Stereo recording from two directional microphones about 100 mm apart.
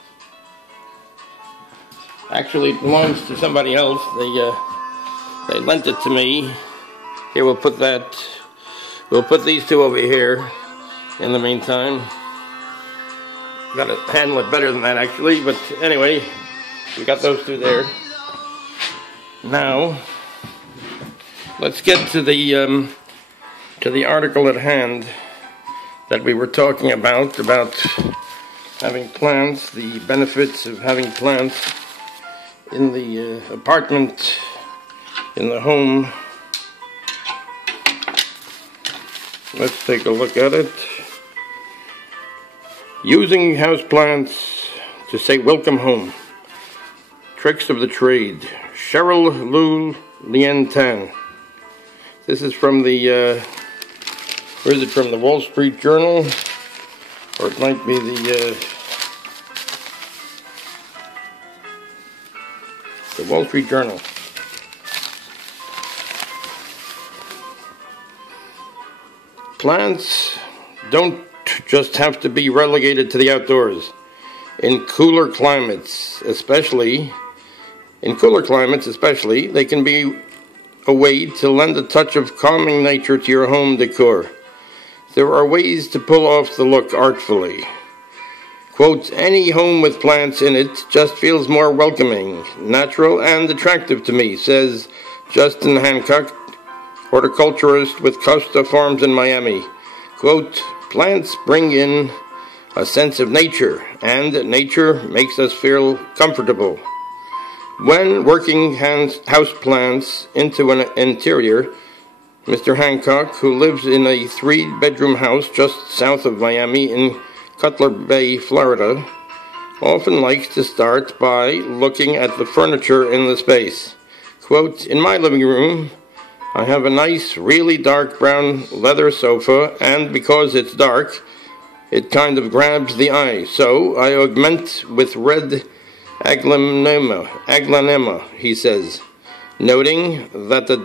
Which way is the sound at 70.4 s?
35° left (ahead or behind).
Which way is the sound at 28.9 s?
25° left (ahead or behind).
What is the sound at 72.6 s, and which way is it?
A man's voice, 35° left (ahead or behind).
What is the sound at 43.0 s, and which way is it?
Speech, 25° left (ahead or behind).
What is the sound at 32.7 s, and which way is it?
Speech, 45° left (ahead or behind).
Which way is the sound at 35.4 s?
20° left (ahead or behind).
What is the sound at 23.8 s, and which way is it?
Speech, 15° left (ahead or behind).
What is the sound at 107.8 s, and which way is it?
Speech, 35° left (ahead or behind).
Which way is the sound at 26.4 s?
40° left (ahead or behind).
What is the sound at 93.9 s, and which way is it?
Speech, 35° left (ahead or behind).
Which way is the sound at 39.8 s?
20° left (ahead or behind).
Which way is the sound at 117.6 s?
35° left (ahead or behind).